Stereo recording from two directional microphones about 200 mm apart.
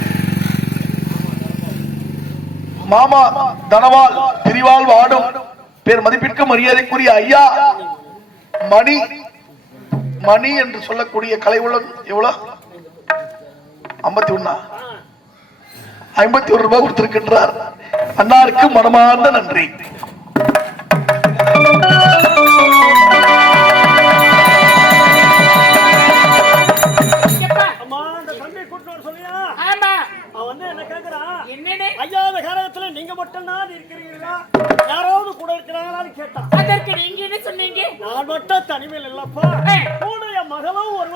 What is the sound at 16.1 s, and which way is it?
A man's voice, centre (ahead or behind).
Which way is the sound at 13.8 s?
Centre (ahead or behind).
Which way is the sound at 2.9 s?
Centre (ahead or behind).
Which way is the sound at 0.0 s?
50° left (ahead or behind).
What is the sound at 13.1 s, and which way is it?
Music, centre (ahead or behind).